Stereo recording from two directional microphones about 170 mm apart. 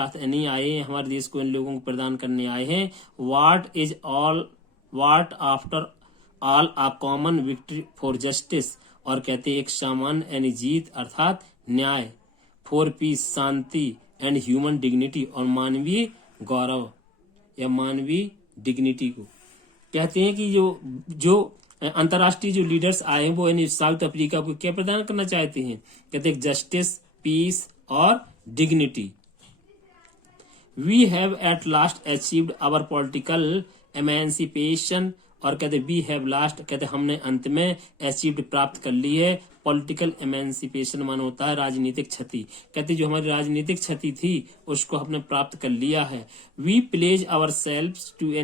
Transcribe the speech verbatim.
नहीं आए, हमारे देश को इन लोगों को प्रदान करने आए हैं। What is all what after all a common victory for justice, और कहते एक सामान्य यानी जीत अर्थात न्याय, for piece Shanti, and human dignity और मानवीय गौरव या मानवीय डिग्निटी को। कहते हैं कि जो जो अंतर्राष्ट्रीय जो लीडर्स आए हैं वो यानी साउथ अफ्रीका को क्या प्रदान करना चाहते हैं, कहते हैं जस्टिस, पीस और dignity. We have at last achieved our political emancipation, और कहते वी हैव लास्ट कहते हमने अंत में अचीव्ड प्राप्त कर ली है। पॉलिटिकल एमेंसिपेशन मान होता है राजनीतिक क्षति, कहते जो हमारी राजनीतिक क्षति थी उसको हमने प्राप्त कर लिया है। We pledge our selves to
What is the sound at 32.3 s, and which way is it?
Speech, 35° right (ahead or behind).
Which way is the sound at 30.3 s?
35° right (ahead or behind).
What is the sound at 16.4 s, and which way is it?
A man's voice, 40° right (ahead or behind).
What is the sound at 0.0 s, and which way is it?
Speech, 35° right (ahead or behind).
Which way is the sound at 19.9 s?
35° right (ahead or behind).